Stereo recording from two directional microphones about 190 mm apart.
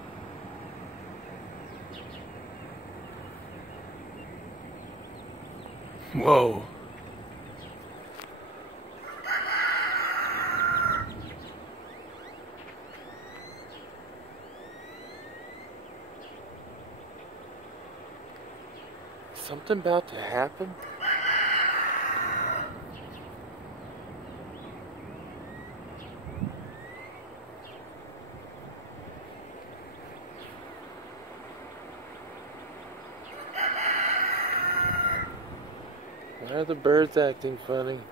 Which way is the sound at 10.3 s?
55° left (ahead or behind).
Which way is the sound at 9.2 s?
55° left (ahead or behind).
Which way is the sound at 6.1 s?
Centre (ahead or behind).